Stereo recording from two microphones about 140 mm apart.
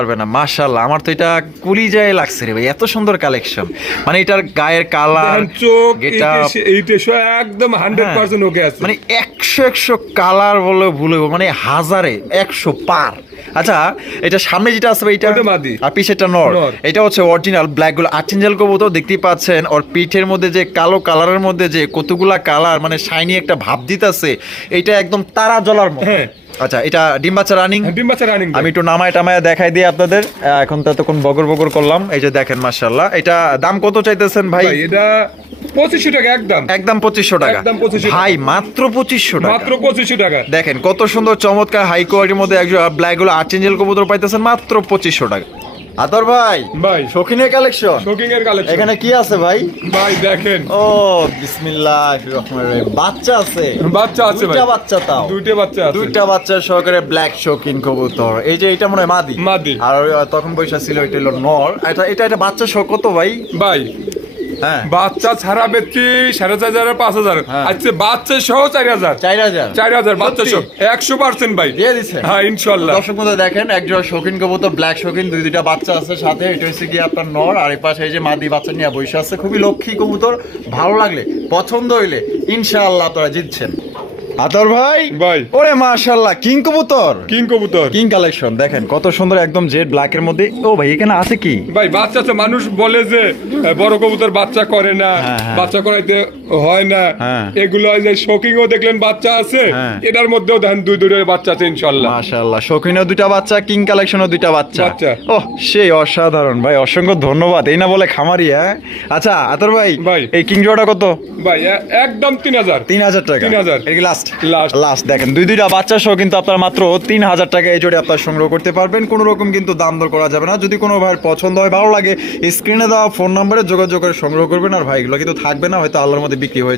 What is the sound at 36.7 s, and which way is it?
Speech, 10° right (ahead or behind).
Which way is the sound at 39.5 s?
90° right.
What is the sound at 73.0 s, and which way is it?
Speech, 15° left (ahead or behind).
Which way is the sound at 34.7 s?
90° right.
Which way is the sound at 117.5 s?
15° left (ahead or behind).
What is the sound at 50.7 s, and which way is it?
Speech, 15° left (ahead or behind).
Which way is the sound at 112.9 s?
25° left (ahead or behind).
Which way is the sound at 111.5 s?
65° right (ahead or behind).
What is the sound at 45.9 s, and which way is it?
A man's voice, 15° left (ahead or behind).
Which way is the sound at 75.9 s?
25° left (ahead or behind).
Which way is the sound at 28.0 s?
90° right.